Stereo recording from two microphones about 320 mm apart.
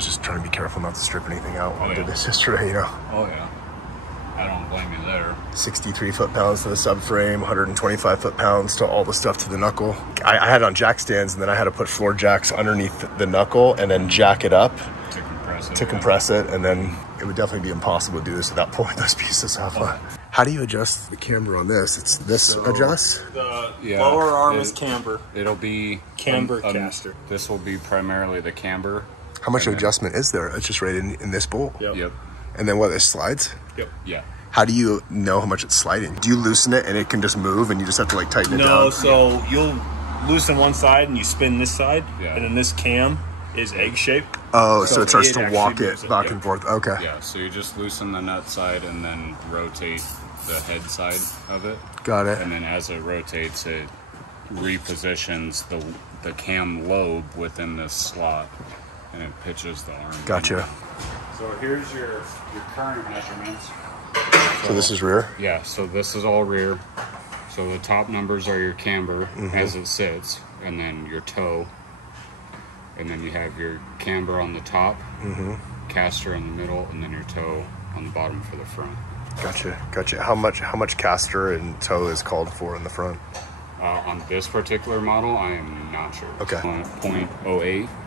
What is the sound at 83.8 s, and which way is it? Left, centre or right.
Speech, right.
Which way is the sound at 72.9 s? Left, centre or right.
Right.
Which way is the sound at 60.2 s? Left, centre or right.
Centre.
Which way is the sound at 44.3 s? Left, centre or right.
Centre.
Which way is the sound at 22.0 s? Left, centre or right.
Centre.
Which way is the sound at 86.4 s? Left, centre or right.
Centre.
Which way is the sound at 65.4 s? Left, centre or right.
Right.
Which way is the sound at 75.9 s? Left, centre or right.
Right.